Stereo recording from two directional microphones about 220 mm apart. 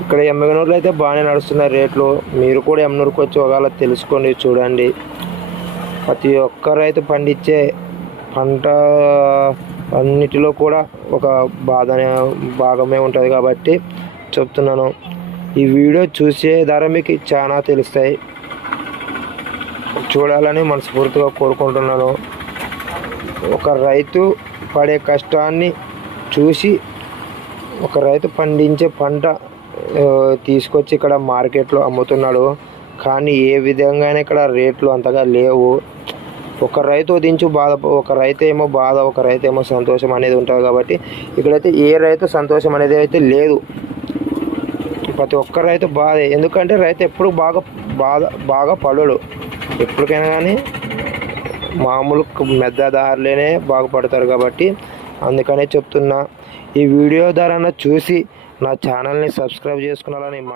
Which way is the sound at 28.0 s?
30° right (ahead or behind).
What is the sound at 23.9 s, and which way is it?
Speech, 30° right (ahead or behind).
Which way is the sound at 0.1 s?
35° right (ahead or behind).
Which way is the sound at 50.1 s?
35° right (ahead or behind).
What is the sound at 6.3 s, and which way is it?
Speech, 35° right (ahead or behind).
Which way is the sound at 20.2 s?
35° right (ahead or behind).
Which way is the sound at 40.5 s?
30° right (ahead or behind).